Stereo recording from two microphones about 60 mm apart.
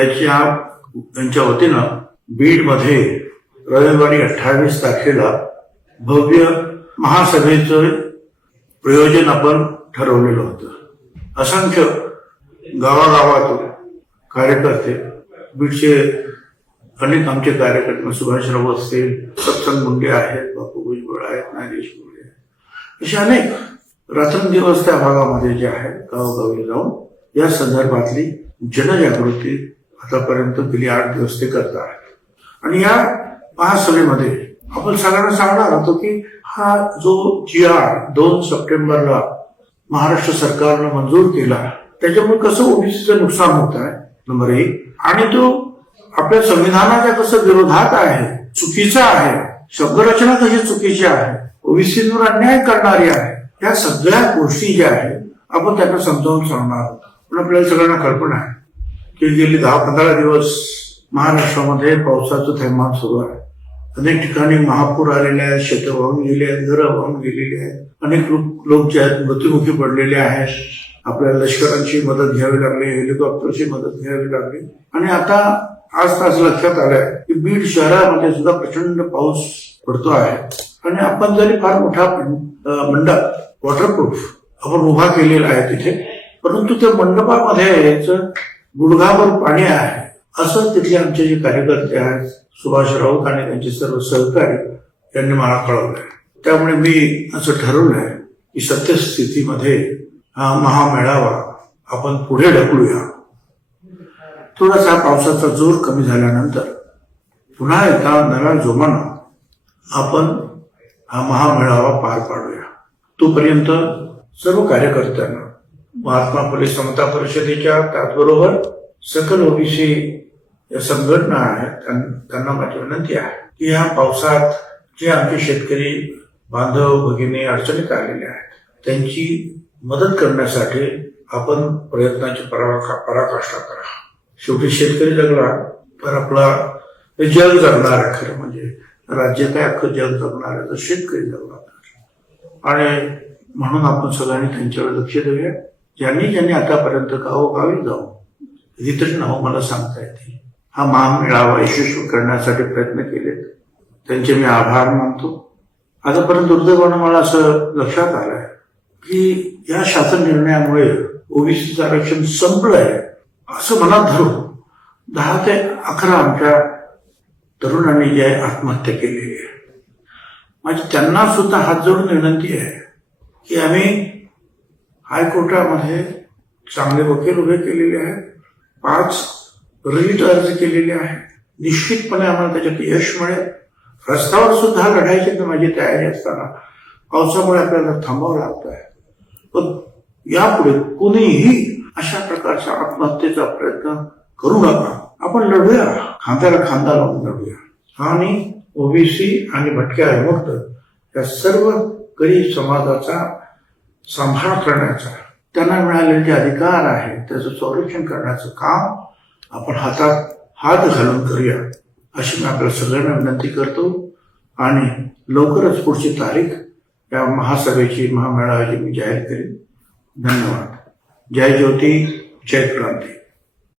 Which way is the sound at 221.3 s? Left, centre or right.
Centre.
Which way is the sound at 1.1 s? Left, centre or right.
Centre.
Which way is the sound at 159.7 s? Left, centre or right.
Centre.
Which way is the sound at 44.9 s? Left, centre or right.
Centre.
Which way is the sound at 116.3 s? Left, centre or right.
Centre.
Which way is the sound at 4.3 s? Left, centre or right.
Centre.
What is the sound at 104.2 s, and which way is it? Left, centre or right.
A man's voice, centre.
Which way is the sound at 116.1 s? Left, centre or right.
Left.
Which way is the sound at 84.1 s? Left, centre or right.
Centre.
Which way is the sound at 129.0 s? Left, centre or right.
Centre.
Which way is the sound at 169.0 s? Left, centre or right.
Centre.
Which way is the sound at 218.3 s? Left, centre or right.
Centre.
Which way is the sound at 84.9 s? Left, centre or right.
Centre.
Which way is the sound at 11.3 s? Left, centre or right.
Centre.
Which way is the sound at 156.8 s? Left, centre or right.
Centre.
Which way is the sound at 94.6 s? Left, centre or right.
Centre.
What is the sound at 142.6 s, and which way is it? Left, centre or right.
A man's voice, centre.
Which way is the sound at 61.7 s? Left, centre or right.
Centre.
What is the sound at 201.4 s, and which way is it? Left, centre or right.
A man's voice, centre.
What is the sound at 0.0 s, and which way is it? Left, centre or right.
Speech, centre.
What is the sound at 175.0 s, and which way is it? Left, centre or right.
A man's voice, centre.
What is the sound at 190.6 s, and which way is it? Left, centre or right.
A man's voice, centre.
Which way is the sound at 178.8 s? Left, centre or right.
Centre.